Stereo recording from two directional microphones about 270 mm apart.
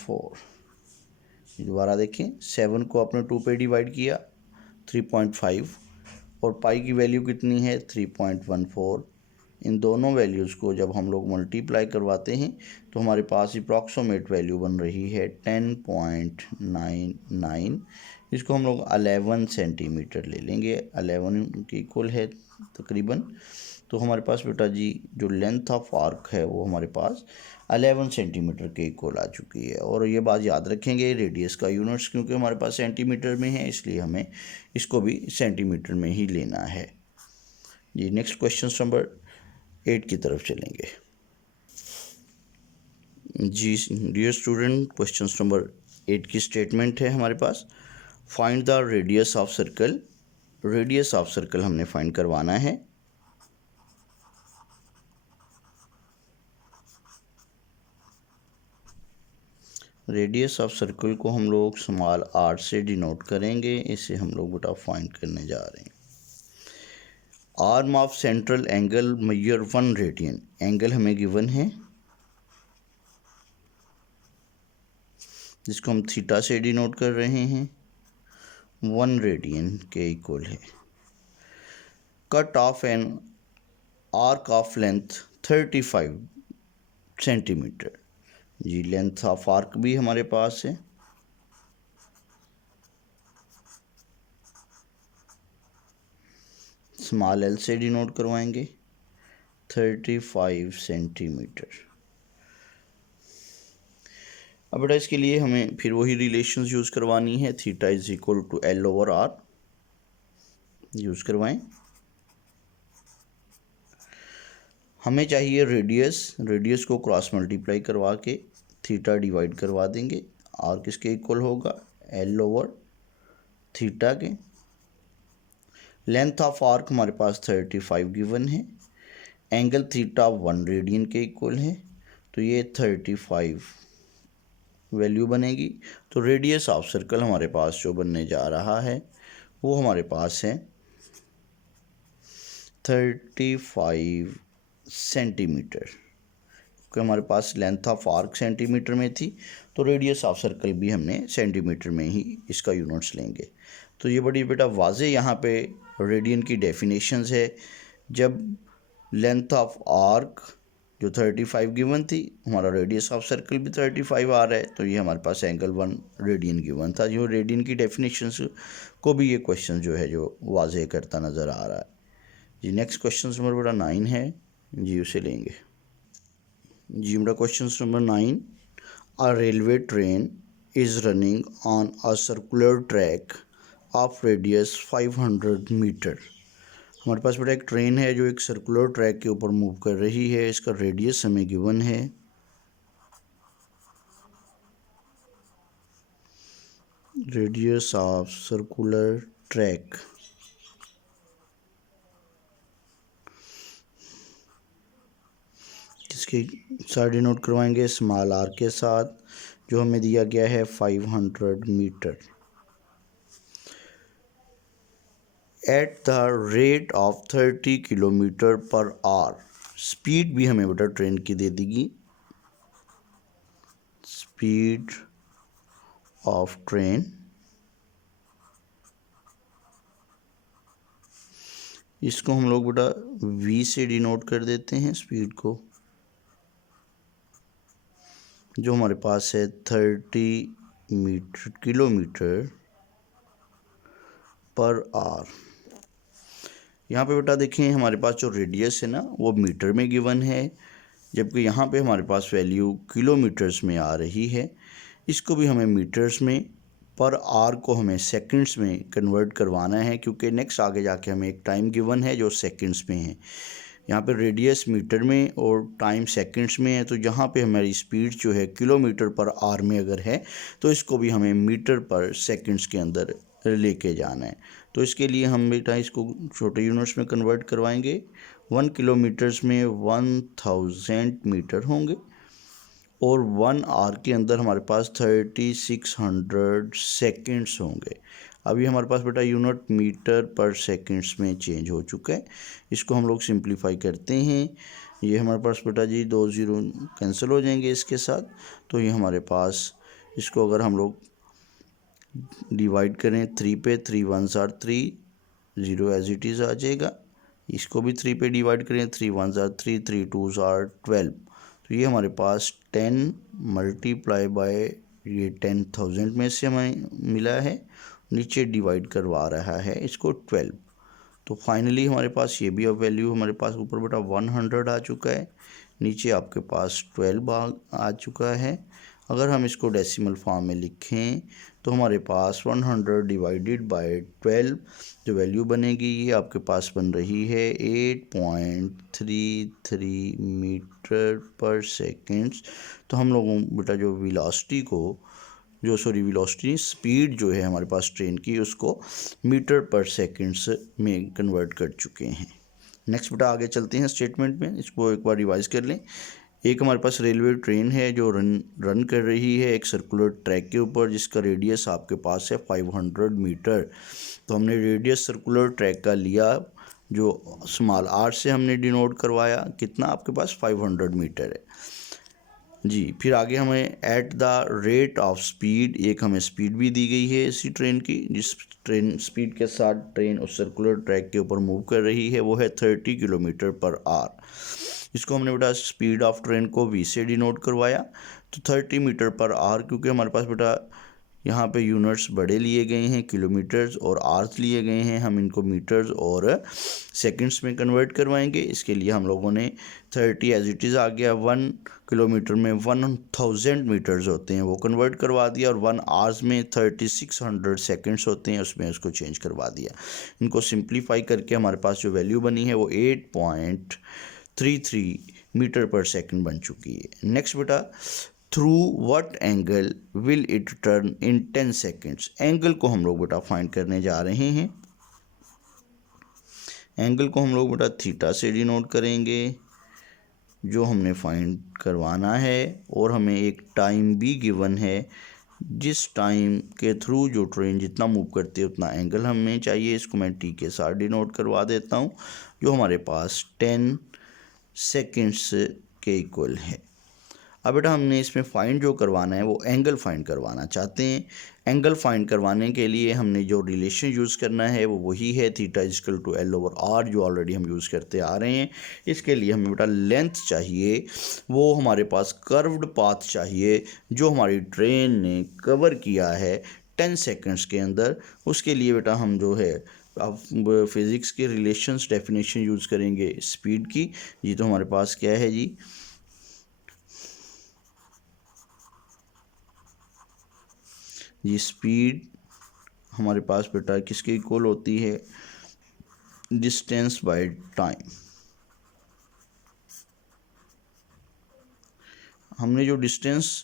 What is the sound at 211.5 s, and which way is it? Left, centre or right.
Speech, left.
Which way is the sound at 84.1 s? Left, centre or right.
Left.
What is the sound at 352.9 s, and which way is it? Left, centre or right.
Speech, left.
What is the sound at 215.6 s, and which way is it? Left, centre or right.
Speech, left.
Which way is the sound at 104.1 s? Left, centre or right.
Left.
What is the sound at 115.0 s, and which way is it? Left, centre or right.
Speech, left.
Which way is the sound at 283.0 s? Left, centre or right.
Left.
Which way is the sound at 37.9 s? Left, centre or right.
Left.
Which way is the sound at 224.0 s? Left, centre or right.
Left.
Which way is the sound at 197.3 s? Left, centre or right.
Left.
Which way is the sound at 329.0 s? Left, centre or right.
Left.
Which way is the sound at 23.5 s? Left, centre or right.
Left.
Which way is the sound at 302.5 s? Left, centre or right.
Left.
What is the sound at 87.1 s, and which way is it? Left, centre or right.
Speech, left.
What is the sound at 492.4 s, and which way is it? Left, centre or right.
Speech, left.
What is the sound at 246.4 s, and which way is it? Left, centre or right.
Speech, left.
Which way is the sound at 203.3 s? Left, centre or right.
Left.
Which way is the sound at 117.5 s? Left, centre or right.
Left.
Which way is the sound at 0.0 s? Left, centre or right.
Left.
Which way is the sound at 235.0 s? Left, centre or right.
Left.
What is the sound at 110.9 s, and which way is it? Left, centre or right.
Speech, left.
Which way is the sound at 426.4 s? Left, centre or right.
Left.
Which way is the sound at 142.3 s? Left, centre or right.
Left.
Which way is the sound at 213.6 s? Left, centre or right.
Left.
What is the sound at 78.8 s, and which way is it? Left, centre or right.
Speech, left.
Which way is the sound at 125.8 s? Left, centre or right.
Left.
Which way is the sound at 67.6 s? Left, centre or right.
Left.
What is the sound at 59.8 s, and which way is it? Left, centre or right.
Speech, left.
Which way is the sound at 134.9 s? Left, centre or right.
Left.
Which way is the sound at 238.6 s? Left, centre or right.
Left.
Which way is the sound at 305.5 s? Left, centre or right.
Left.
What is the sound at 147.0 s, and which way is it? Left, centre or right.
Speech, left.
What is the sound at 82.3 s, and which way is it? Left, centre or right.
Speech, left.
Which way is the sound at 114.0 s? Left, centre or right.
Left.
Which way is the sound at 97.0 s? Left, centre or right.
Left.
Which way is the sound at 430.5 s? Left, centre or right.
Left.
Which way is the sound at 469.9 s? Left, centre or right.
Left.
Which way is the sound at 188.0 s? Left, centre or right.
Left.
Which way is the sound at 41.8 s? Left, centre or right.
Left.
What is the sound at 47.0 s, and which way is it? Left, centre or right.
Speech, left.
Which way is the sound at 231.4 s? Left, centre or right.
Left.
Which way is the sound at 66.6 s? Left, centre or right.
Left.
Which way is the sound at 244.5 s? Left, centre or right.
Left.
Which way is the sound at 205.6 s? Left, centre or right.
Left.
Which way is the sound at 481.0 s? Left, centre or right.
Left.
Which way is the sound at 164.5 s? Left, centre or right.
Left.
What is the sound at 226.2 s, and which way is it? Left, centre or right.
Speech, left.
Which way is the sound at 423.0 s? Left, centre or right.
Left.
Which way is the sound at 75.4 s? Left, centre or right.
Left.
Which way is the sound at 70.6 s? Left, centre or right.
Left.